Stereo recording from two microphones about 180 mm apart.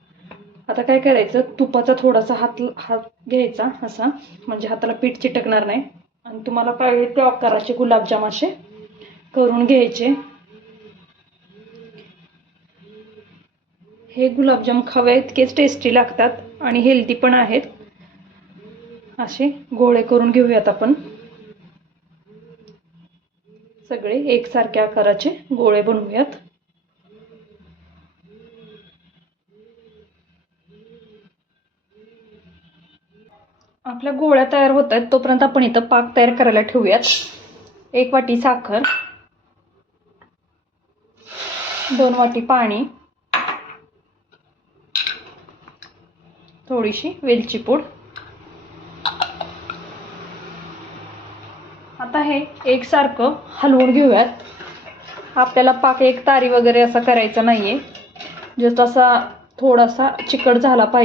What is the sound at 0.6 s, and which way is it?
A woman's voice, 65° right (ahead or behind).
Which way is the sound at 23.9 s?
65° right (ahead or behind).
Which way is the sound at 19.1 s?
50° right (ahead or behind).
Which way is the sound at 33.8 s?
Centre (ahead or behind).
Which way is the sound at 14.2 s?
65° right (ahead or behind).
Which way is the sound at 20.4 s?
65° right (ahead or behind).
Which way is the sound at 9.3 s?
50° right (ahead or behind).